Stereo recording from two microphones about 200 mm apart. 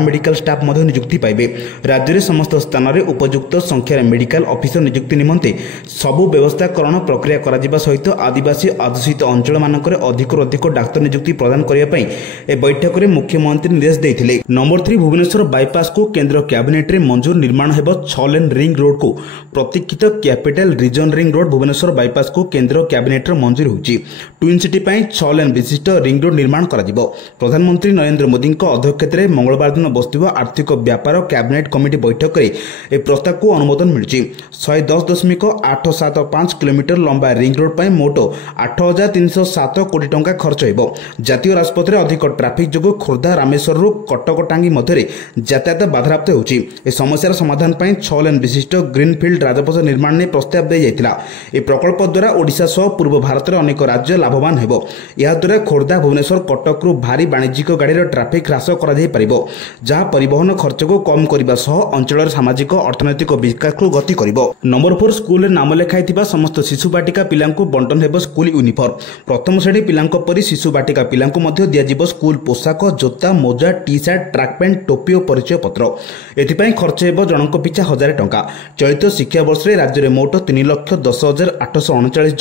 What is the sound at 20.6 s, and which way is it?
Speech, 50° left (ahead or behind).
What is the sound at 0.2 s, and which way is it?
A man's voice, 50° left (ahead or behind).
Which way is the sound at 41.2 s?
55° left (ahead or behind).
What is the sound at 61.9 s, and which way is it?
Speech, 50° left (ahead or behind).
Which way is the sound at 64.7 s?
50° left (ahead or behind).